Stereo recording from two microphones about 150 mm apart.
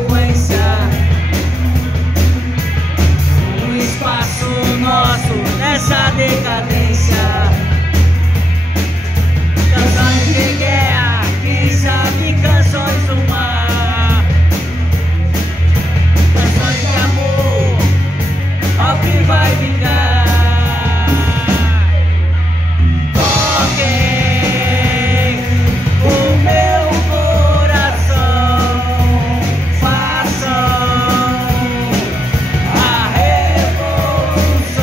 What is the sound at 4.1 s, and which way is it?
Music, 15° right (ahead or behind).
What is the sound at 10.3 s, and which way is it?
Music, 15° right (ahead or behind).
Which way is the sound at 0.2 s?
15° right (ahead or behind).